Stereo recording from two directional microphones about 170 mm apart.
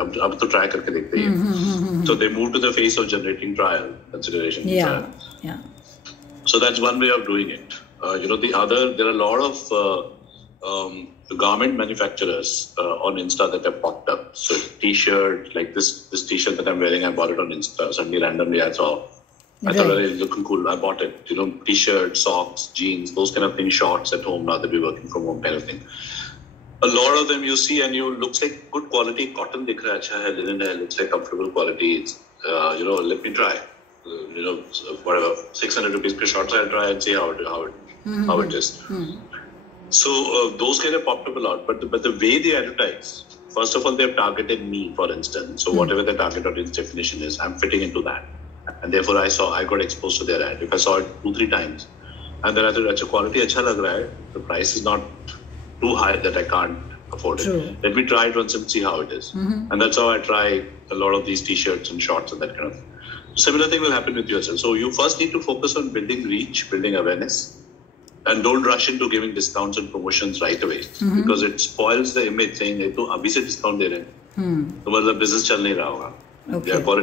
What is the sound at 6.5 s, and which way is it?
A man's voice, 30° left (ahead or behind).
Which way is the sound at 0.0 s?
30° left (ahead or behind).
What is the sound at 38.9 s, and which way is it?
Speech, centre (ahead or behind).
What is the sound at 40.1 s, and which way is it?
A man's voice, 30° left (ahead or behind).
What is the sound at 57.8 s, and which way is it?
A man's voice, 30° left (ahead or behind).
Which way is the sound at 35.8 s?
30° left (ahead or behind).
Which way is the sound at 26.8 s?
30° left (ahead or behind).